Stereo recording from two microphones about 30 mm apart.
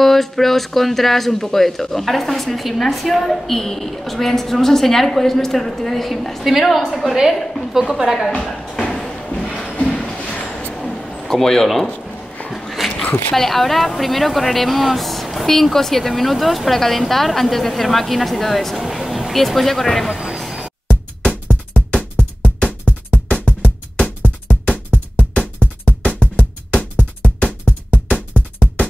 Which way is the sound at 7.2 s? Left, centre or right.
Centre.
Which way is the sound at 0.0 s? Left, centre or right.
Centre.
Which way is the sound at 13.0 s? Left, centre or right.
Centre.